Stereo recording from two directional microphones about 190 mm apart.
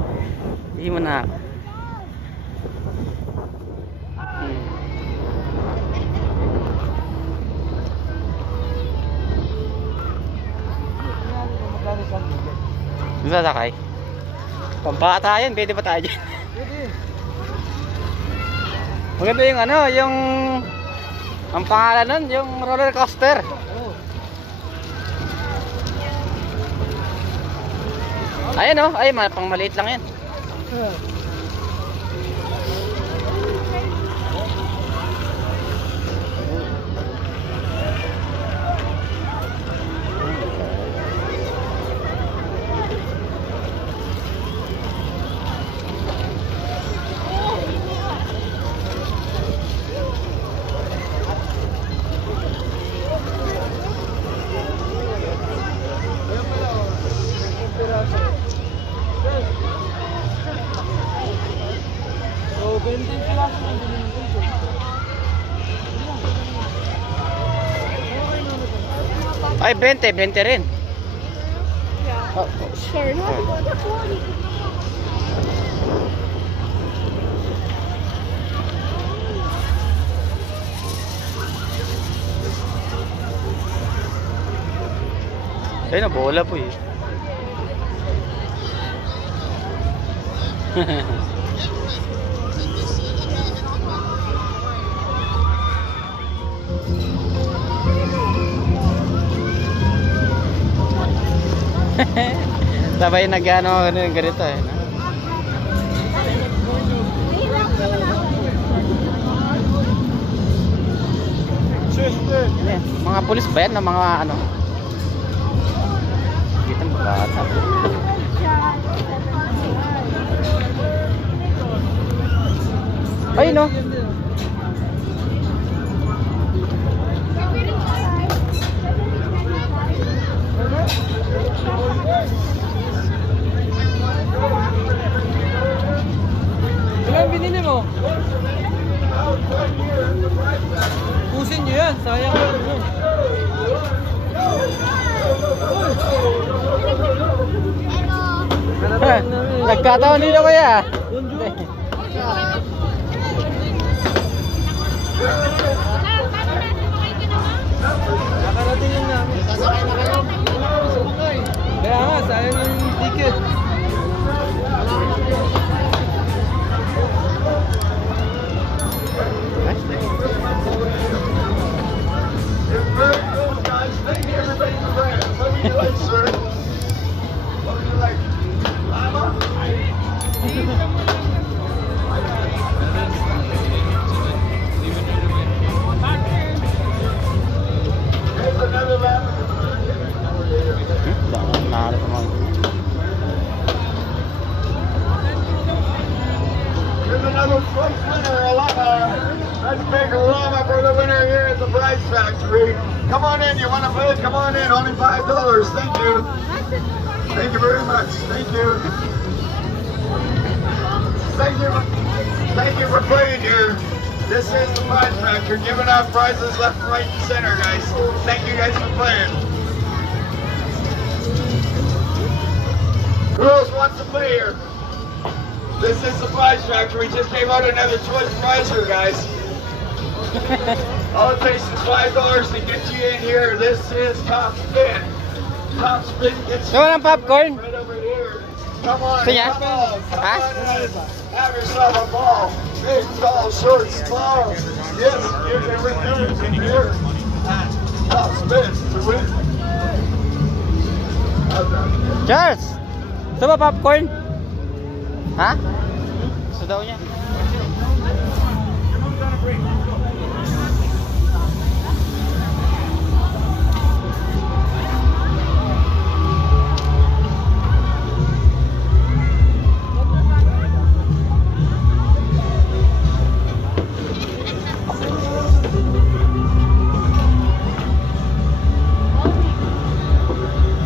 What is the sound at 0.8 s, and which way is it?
Speech, 15° right (ahead or behind).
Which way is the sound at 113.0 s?
5° right (ahead or behind).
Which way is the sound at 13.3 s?
10° right (ahead or behind).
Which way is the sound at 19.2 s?
15° right (ahead or behind).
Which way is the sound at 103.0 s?
Centre (ahead or behind).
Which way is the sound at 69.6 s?
10° right (ahead or behind).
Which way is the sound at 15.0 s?
10° right (ahead or behind).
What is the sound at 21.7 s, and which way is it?
Speech, 15° right (ahead or behind).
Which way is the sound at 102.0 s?
Centre (ahead or behind).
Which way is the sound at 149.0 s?
15° right (ahead or behind).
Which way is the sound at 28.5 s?
10° right (ahead or behind).